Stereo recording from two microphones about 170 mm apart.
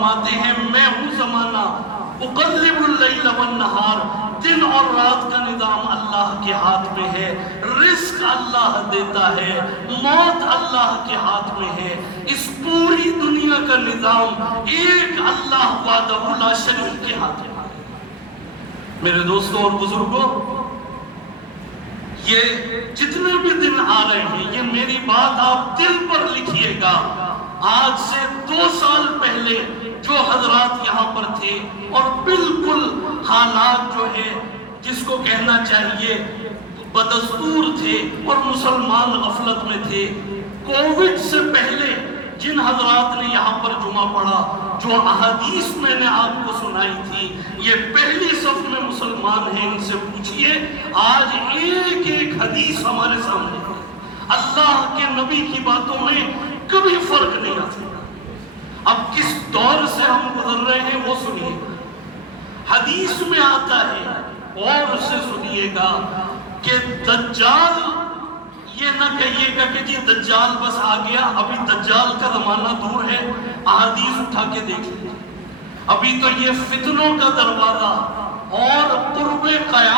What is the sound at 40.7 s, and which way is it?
A man's voice, 30° right (ahead or behind).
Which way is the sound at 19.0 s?
30° right (ahead or behind).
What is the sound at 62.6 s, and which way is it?
A man's voice, 30° right (ahead or behind).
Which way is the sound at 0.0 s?
30° right (ahead or behind).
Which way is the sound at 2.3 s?
30° right (ahead or behind).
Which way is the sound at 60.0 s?
30° right (ahead or behind).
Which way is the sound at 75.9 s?
30° right (ahead or behind).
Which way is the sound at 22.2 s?
30° right (ahead or behind).